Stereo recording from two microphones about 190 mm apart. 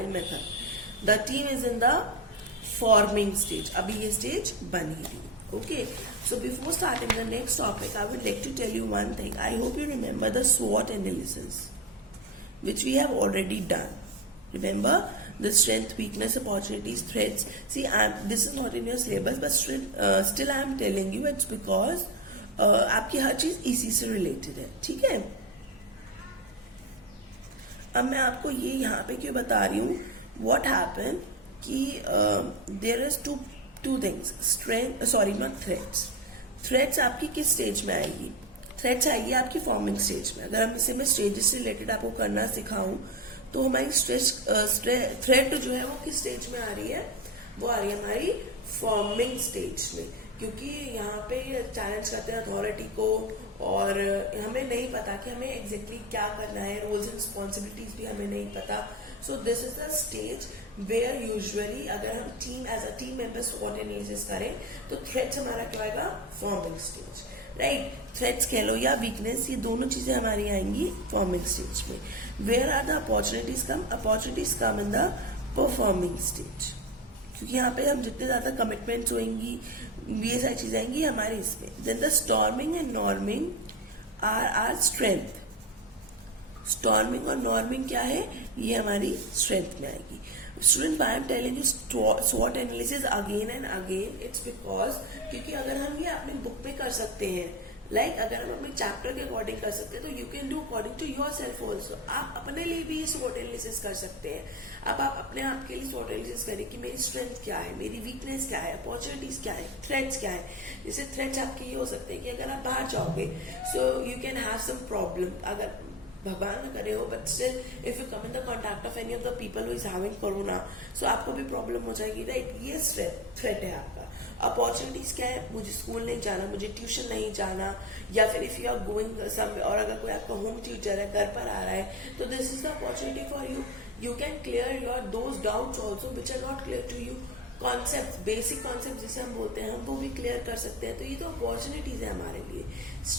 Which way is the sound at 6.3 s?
50° right (ahead or behind).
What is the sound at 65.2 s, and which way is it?
A woman's voice, 50° right (ahead or behind).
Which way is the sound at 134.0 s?
45° right (ahead or behind).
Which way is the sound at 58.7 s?
50° right (ahead or behind).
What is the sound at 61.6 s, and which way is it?
A woman's voice, 50° right (ahead or behind).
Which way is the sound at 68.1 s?
45° right (ahead or behind).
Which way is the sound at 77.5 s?
50° right (ahead or behind).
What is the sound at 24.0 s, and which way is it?
Speech, 50° right (ahead or behind).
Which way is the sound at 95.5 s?
55° right (ahead or behind).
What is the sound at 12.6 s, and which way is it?
A woman's voice, 45° right (ahead or behind).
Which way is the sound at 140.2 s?
50° right (ahead or behind).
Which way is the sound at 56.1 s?
50° right (ahead or behind).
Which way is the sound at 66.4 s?
55° right (ahead or behind).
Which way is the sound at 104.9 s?
50° right (ahead or behind).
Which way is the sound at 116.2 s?
50° right (ahead or behind).